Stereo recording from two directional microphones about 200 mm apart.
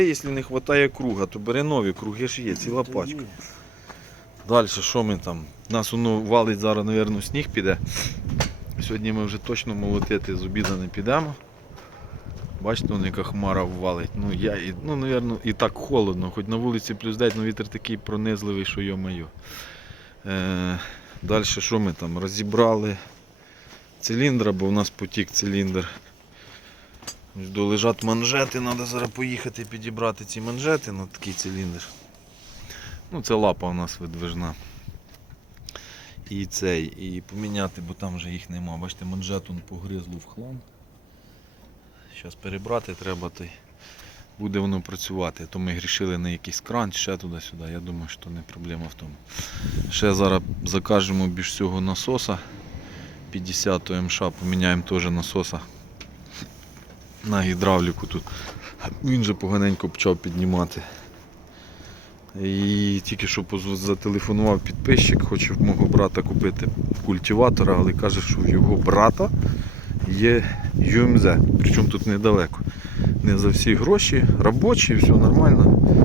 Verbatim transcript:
Якщо не вистачає круга, то бери нові, круги ж є, ціла пачка. Далі, що ми там? Нас воно валить зараз, мабуть, сніг піде. Сьогодні ми вже точно молотити з обіду не підемо. Бачите, вон яка хмара валить. Ну, я, ну, мабуть, і так холодно, хоч на вулиці плюс дев'ять, але вітер такий пронизливий, що йо-моє. Е, далі, що ми там? Розібрали циліндра, бо в нас потік циліндр. Лежать манжети, треба зараз поїхати підібрати ці манжети на такий циліндр. Ну, це лапа у нас видвижна. І цей, і поміняти, бо там вже їх нема. Бачите, манжет он погризло в хлам. Зараз перебрати треба, то буде воно працювати. То ми грішили на якийсь кран, ще туди-сюди. Я думаю, що не проблема в тому. Ще зараз закажемо більш всього насоса. п'ятдесят ем ша, поміняємо теж насоса на гідравліку тут. Він же поганенько почав піднімати. І тільки що зателефонував підписчик, хоче в мого брата купити культиватора, але каже, що в його брата є ю ем зет, причому тут недалеко. Не за всі гроші, робочі, все нормально.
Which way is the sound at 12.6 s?
Centre (ahead or behind).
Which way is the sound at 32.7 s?
5° left (ahead or behind).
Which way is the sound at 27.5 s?
5° left (ahead or behind).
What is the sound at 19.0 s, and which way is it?
Speech, 5° left (ahead or behind).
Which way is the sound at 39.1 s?
20° right (ahead or behind).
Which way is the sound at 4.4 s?
10° left (ahead or behind).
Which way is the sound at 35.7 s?
5° left (ahead or behind).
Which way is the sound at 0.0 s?
Centre (ahead or behind).